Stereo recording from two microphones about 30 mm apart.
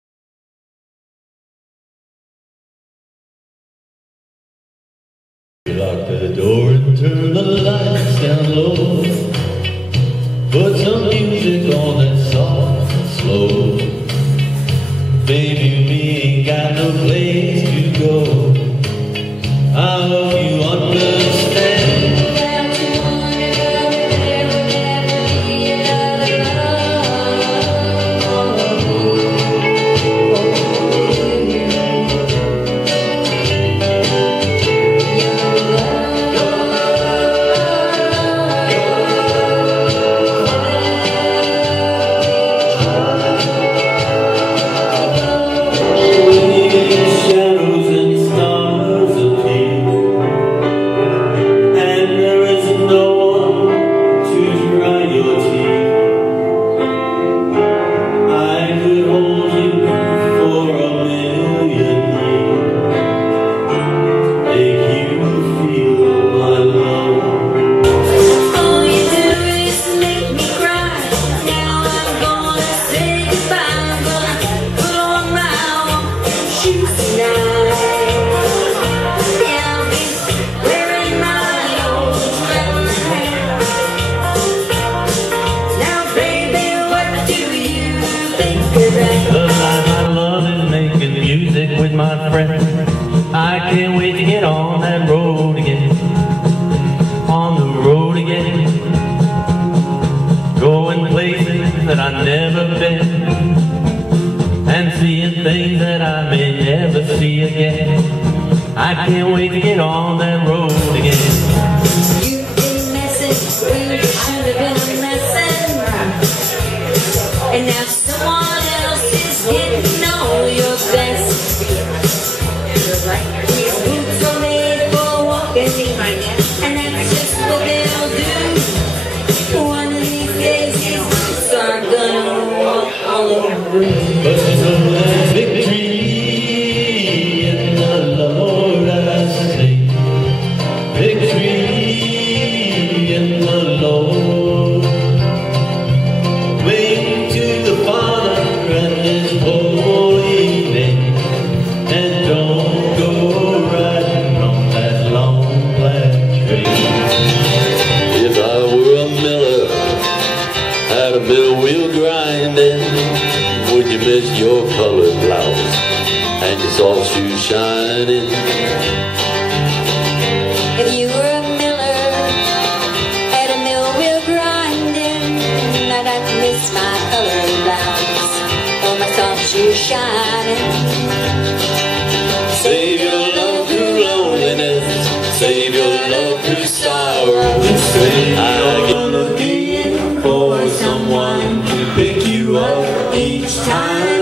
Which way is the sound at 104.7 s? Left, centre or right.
Centre.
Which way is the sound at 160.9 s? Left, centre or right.
Left.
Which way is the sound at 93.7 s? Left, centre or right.
Centre.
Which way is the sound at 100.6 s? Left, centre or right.
Centre.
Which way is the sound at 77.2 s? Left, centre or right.
Centre.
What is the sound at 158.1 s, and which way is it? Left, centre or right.
Music, left.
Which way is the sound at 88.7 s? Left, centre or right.
Centre.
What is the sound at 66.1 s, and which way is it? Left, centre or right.
Music, centre.